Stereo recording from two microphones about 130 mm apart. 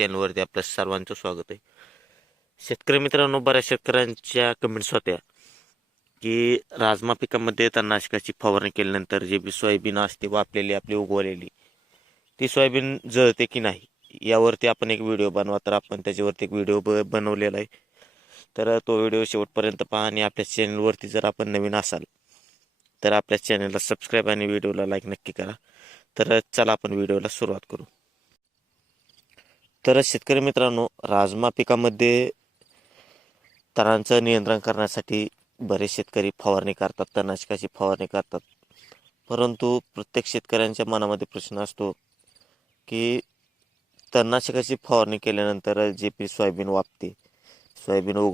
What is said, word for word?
चॅनलवरती आपल्या सर्वांचं स्वागत आहे. शेतकरी मित्रांनो, बऱ्याच शेतकऱ्यांच्या कमेंट्स होत्या की राजमा पिकामध्ये तणनाशकाची फवारणी केल्यानंतर जे बी सोयाबीन असते वापलेली आपली उगवलेली ती सोयाबीन जळते की नाही, यावरती आपण एक व्हिडिओ बनवा. तर आपण त्याच्यावरती एक व्हिडिओ ब बनवलेला आहे. तर तो व्हिडिओ शेवटपर्यंत पहा आणि आपल्या चॅनलवरती जर आपण नवीन असाल तर आपल्या चॅनलला सबस्क्राईब आणि व्हिडिओला लाईक नक्की करा. तर चला आपण व्हिडिओला सुरुवात करू. तर शेतकरी मित्रांनो, राजमा पिकामध्ये तणांचं नियंत्रण करण्यासाठी बरेच शेतकरी फवारणी करतात, तणनाशकाची फवारणी करतात. परंतु प्रत्येक शेतकऱ्यांच्या मनामध्ये प्रश्न असतो की तणनाशकाची फवारणी केल्यानंतर जे पी सोयाबीन वापते, सोयाबीन उग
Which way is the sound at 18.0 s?
20° left (ahead or behind).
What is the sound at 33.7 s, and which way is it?
Speech, 10° left (ahead or behind).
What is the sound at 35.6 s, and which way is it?
Speech, centre (ahead or behind).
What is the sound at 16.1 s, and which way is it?
Speech, 15° right (ahead or behind).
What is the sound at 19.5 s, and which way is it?
Speech, centre (ahead or behind).